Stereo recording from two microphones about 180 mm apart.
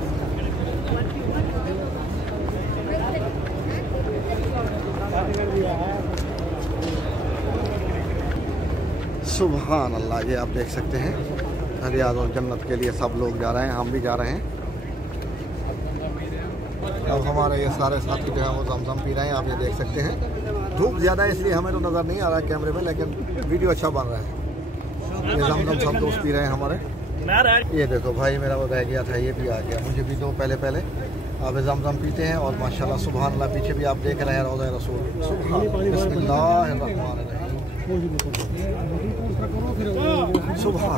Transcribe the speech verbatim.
सुभान अल्लाह, ये आप देख सकते हैं रियाद और जन्नत के लिए सब लोग जा रहे हैं, हम भी जा रहे हैं। अब हमारे ये सारे साथी जो हैं वो जमजम पी रहे हैं, आप ये देख सकते हैं। धूप ज़्यादा है इसलिए हमें तो नज़र नहीं आ रहा है कैमरे में, लेकिन वीडियो अच्छा बन रहा है। ये जमजम सब दोस्त पी रहे हैं हमारे। ये देखो भाई मेरा वो रह गया था, ये भी आ गया, मुझे भी दो पहले पहले। अब जमजम पीते हैं और माशाल्लाह सुभान अल्लाह, पीछे भी आप देख रहे हैं रौज़ा रसूल। बिस्मिल्लाहिर्रहमानिर्रहीम। सुभान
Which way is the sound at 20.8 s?
15° right (ahead or behind).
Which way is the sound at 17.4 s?
20° right (ahead or behind).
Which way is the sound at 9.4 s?
5° left (ahead or behind).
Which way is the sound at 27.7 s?
5° left (ahead or behind).